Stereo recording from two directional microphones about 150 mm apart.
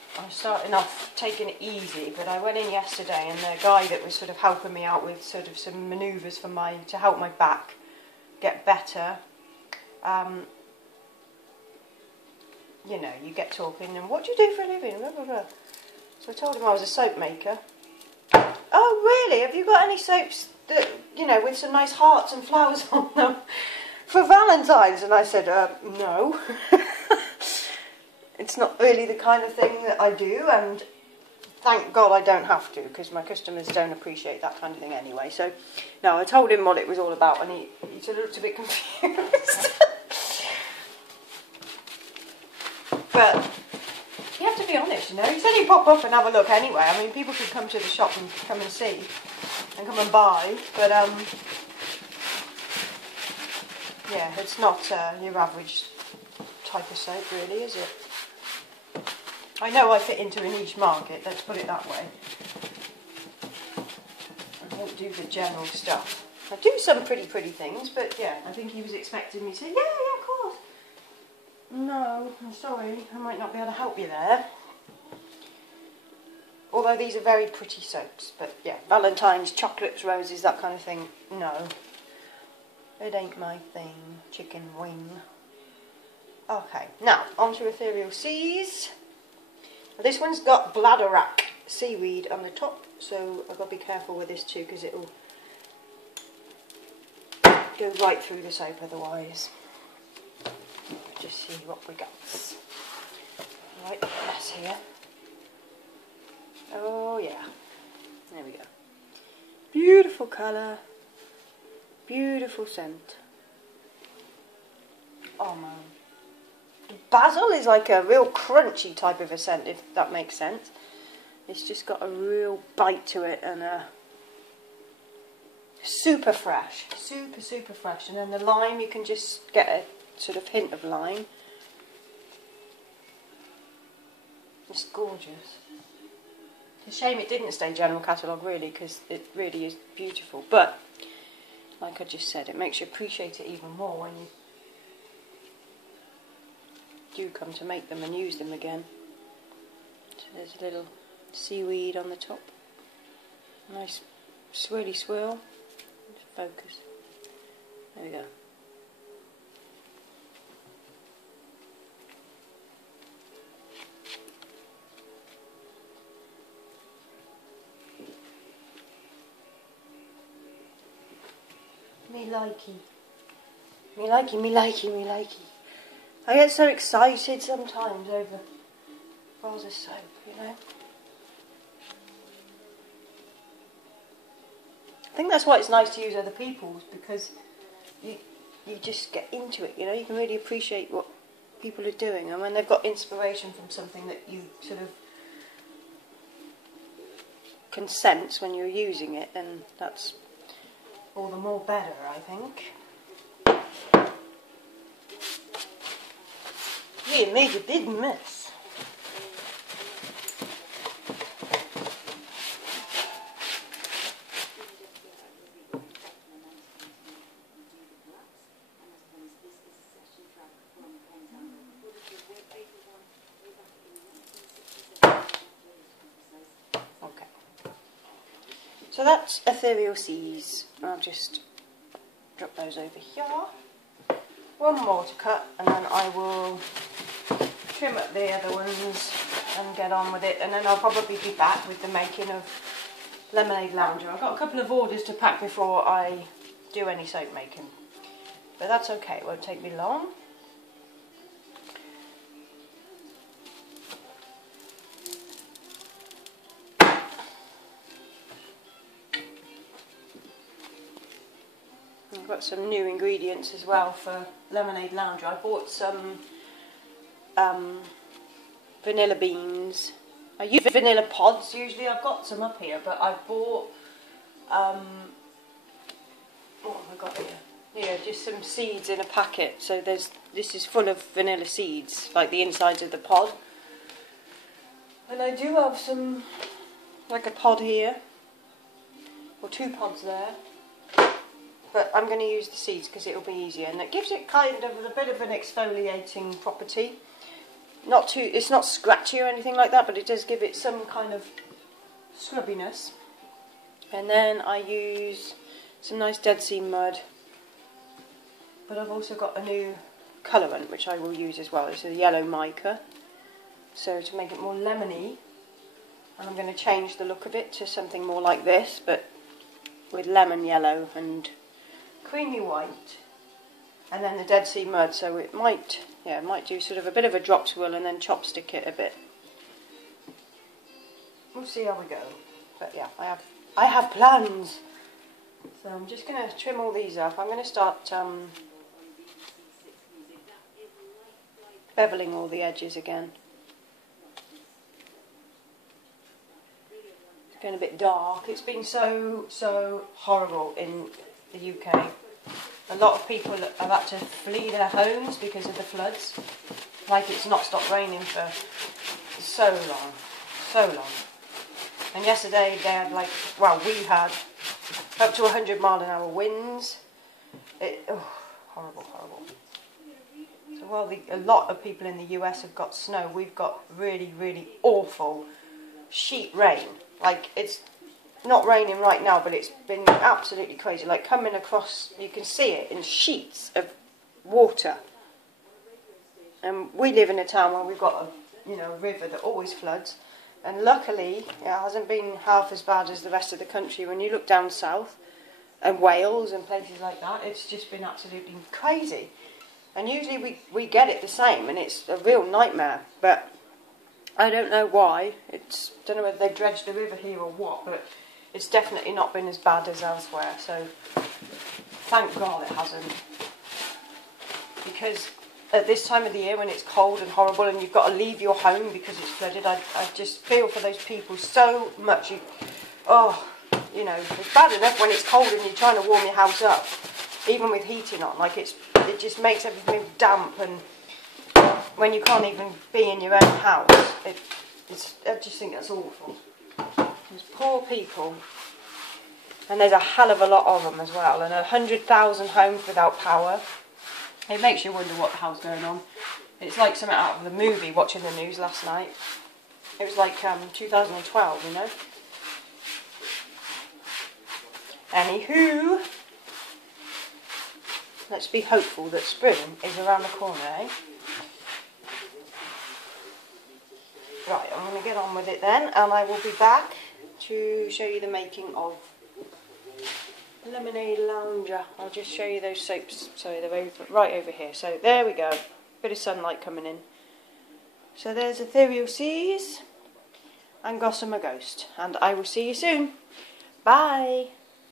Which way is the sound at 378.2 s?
25° right (ahead or behind).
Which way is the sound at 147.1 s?
30° right (ahead or behind).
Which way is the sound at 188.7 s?
25° right (ahead or behind).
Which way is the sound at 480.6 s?
Centre (ahead or behind).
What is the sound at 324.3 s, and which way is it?
Speech, 30° right (ahead or behind).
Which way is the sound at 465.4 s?
25° right (ahead or behind).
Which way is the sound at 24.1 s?
25° right (ahead or behind).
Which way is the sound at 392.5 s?
30° right (ahead or behind).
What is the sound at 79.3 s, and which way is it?
A woman's voice, 15° right (ahead or behind).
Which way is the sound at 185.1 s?
20° right (ahead or behind).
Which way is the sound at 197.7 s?
25° right (ahead or behind).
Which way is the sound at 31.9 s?
25° right (ahead or behind).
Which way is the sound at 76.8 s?
30° right (ahead or behind).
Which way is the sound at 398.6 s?
25° right (ahead or behind).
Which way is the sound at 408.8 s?
20° right (ahead or behind).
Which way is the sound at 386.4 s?
15° right (ahead or behind).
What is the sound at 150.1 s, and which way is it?
Speech, 30° right (ahead or behind).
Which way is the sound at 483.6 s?
10° right (ahead or behind).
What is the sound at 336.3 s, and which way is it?
Speech, 25° right (ahead or behind).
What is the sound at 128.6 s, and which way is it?
A woman's voice, 30° right (ahead or behind).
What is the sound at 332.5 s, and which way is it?
Speech, 30° right (ahead or behind).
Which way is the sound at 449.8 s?
30° right (ahead or behind).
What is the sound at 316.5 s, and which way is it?
Speech, 30° right (ahead or behind).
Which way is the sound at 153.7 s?
30° right (ahead or behind).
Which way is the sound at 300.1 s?
25° right (ahead or behind).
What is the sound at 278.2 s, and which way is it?
A woman's voice, 35° right (ahead or behind).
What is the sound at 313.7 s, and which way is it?
A woman's voice, 30° right (ahead or behind).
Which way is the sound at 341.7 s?
35° right (ahead or behind).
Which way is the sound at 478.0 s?
Centre (ahead or behind).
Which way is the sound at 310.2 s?
30° right (ahead or behind).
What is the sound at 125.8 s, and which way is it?
A woman's voice, 25° right (ahead or behind).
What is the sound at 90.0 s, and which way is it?
Speech, 30° right (ahead or behind).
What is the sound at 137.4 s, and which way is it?
A woman's voice, 25° right (ahead or behind).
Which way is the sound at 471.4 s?
5° right (ahead or behind).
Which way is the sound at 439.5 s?
15° right (ahead or behind).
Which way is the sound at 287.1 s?
35° right (ahead or behind).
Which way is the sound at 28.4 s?
20° right (ahead or behind).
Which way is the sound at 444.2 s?
5° right (ahead or behind).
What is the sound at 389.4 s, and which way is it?
Speech, 25° right (ahead or behind).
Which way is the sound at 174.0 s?
30° right (ahead or behind).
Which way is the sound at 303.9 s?
30° right (ahead or behind).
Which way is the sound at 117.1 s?
25° right (ahead or behind).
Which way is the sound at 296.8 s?
25° right (ahead or behind).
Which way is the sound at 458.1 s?
30° right (ahead or behind).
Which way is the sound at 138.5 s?
25° right (ahead or behind).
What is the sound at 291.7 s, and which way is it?
A woman's voice, 30° right (ahead or behind).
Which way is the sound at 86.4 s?
25° right (ahead or behind).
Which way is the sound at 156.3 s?
30° right (ahead or behind).